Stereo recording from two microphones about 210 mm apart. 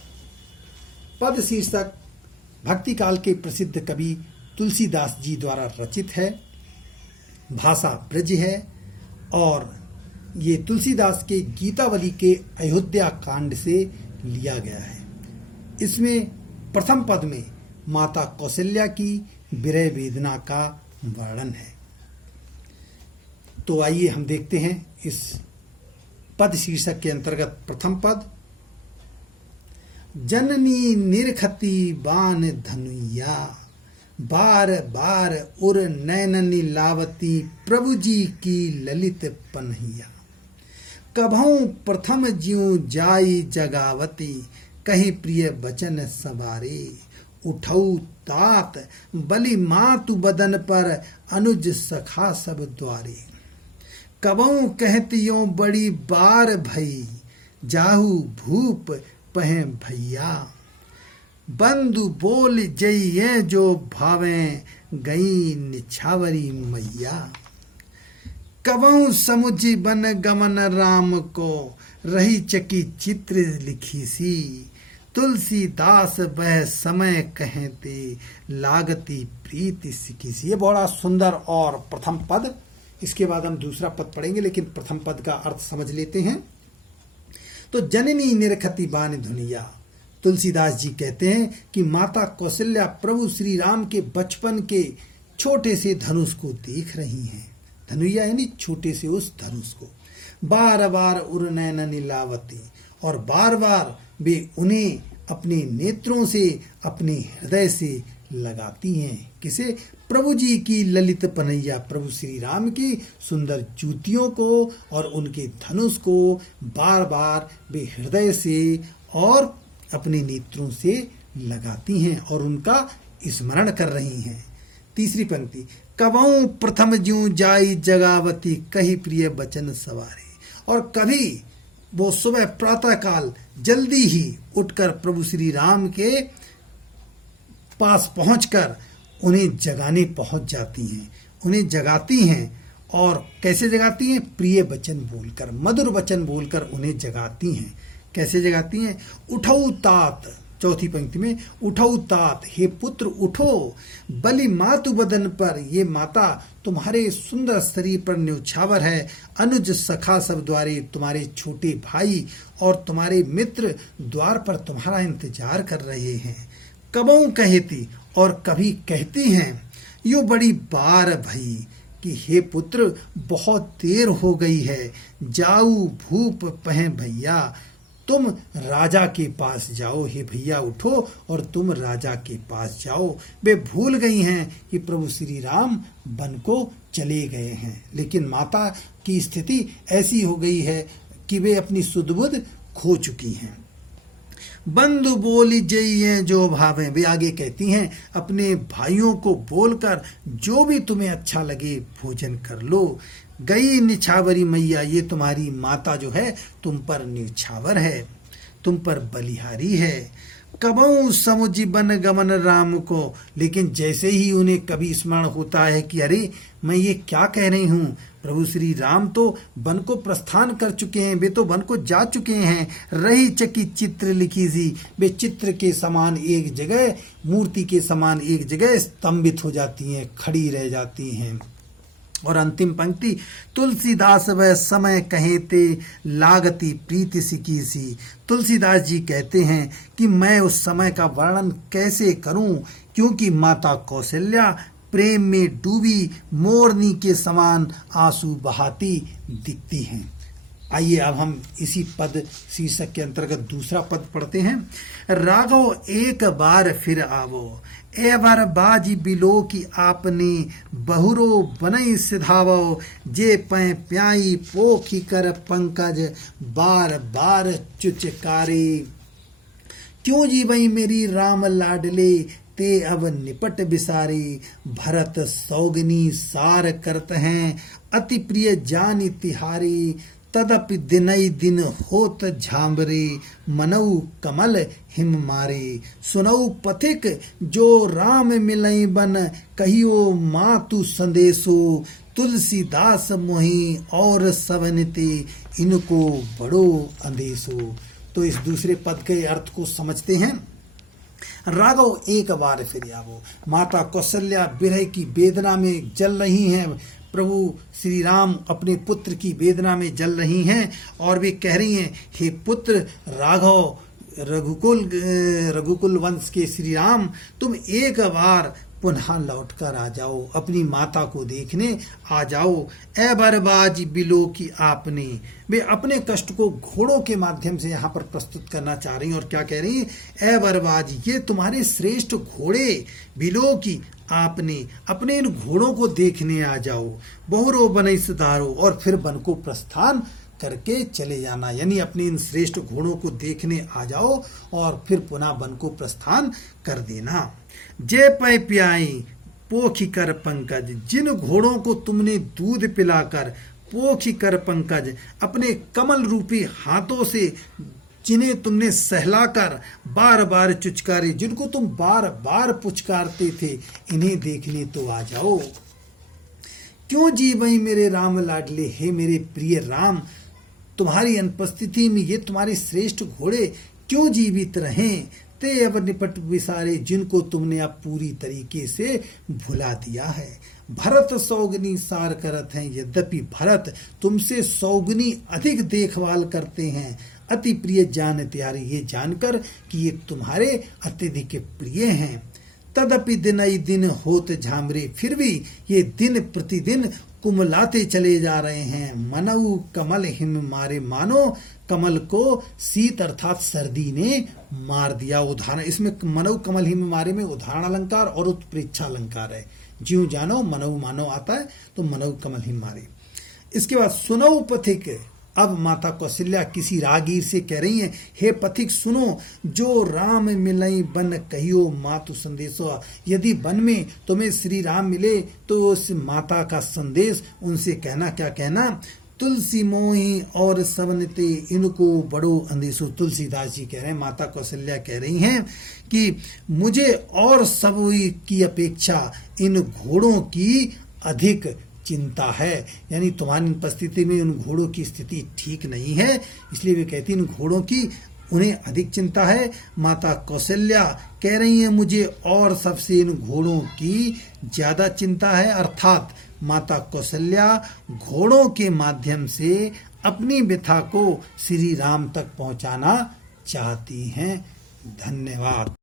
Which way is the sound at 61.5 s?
45° right (ahead or behind).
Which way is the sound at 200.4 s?
45° right (ahead or behind).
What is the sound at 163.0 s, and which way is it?
Speech, 45° right (ahead or behind).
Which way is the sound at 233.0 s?
45° right (ahead or behind).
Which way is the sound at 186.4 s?
40° right (ahead or behind).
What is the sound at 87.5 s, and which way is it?
A man's voice, 45° right (ahead or behind).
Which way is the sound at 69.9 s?
45° right (ahead or behind).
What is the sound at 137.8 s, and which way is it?
Speech, 40° right (ahead or behind).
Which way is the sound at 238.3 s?
45° right (ahead or behind).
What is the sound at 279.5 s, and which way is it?
Speech, 45° right (ahead or behind).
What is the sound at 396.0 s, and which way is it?
Speech, 45° right (ahead or behind).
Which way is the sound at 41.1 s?
45° right (ahead or behind).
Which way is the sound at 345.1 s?
50° right (ahead or behind).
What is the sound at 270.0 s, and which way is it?
A man's voice, 40° right (ahead or behind).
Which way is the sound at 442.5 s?
40° right (ahead or behind).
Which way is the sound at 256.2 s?
45° right (ahead or behind).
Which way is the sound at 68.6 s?
45° right (ahead or behind).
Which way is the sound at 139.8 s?
40° right (ahead or behind).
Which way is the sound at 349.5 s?
45° right (ahead or behind).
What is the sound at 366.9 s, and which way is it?
A man's voice, 40° right (ahead or behind).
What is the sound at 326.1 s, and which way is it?
Speech, 40° right (ahead or behind).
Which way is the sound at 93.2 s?
40° right (ahead or behind).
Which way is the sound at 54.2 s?
45° right (ahead or behind).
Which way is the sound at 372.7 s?
40° right (ahead or behind).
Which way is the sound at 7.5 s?
40° right (ahead or behind).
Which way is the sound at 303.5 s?
45° right (ahead or behind).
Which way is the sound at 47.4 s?
45° right (ahead or behind).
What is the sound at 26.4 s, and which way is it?
A man's voice, 40° right (ahead or behind).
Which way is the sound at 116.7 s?
40° right (ahead or behind).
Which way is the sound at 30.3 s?
40° right (ahead or behind).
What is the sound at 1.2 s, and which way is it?
A woman's voice, 45° right (ahead or behind).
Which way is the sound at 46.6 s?
45° right (ahead or behind).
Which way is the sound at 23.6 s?
40° right (ahead or behind).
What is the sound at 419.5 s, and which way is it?
Speech, 45° right (ahead or behind).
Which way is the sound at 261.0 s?
55° right (ahead or behind).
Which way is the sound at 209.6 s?
45° right (ahead or behind).